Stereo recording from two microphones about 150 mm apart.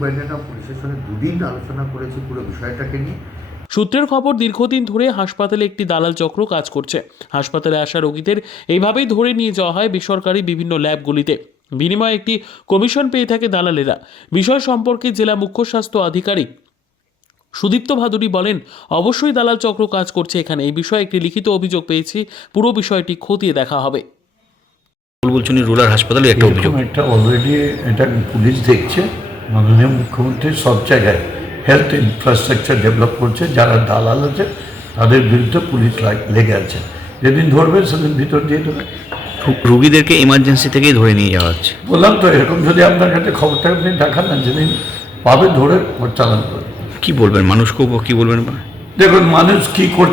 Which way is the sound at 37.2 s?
10° right (ahead or behind).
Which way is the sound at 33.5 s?
10° right (ahead or behind).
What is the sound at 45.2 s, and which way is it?
Speech, 10° right (ahead or behind).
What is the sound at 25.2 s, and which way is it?
Speech, 10° right (ahead or behind).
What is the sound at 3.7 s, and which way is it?
Speech, 35° left (ahead or behind).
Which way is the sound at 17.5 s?
30° left (ahead or behind).